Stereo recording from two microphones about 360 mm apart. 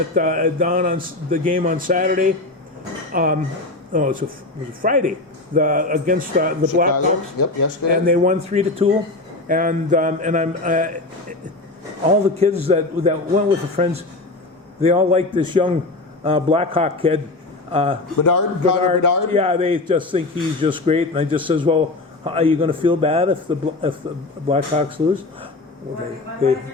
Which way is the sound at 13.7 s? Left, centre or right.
Centre.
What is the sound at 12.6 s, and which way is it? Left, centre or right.
A man's voice, centre.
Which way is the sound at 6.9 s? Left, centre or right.
Left.